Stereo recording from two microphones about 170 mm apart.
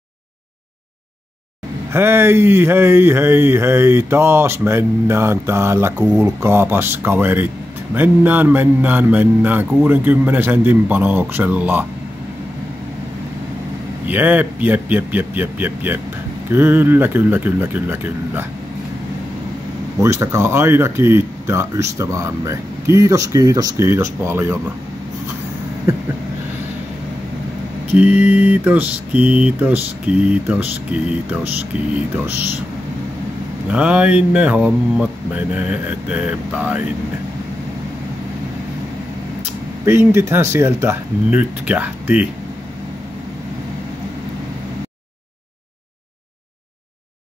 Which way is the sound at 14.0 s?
10° right (ahead or behind).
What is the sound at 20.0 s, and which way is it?
Speech, 15° right (ahead or behind).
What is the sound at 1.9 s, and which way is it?
Speech, 15° right (ahead or behind).